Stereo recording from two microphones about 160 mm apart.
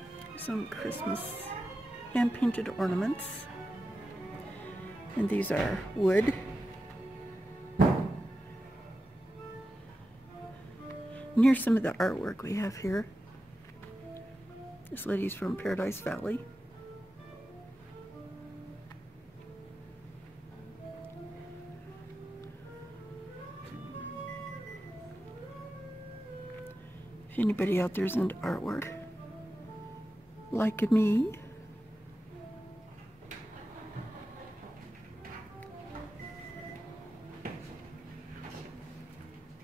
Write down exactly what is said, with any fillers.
Some Christmas hand-painted ornaments. And these are wood. And here's some of the artwork we have here. This lady's from Paradise Valley. If anybody out there is into artwork, like me,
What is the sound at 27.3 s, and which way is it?
Speech, 10° left (ahead or behind).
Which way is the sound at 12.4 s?
20° left (ahead or behind).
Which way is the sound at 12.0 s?
Centre (ahead or behind).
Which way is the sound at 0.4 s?
10° left (ahead or behind).